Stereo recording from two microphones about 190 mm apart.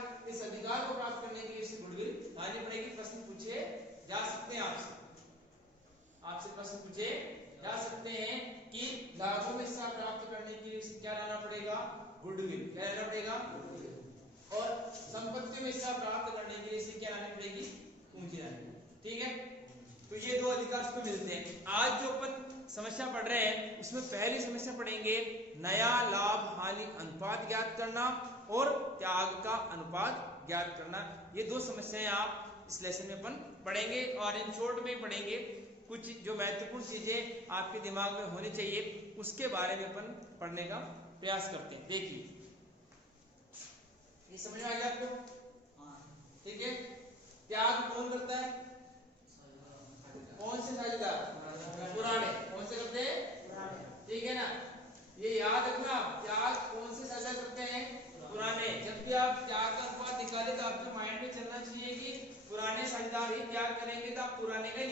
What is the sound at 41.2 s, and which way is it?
A man's voice, 25° right (ahead or behind).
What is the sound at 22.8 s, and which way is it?
A man's voice, 5° right (ahead or behind).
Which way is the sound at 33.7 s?
Centre (ahead or behind).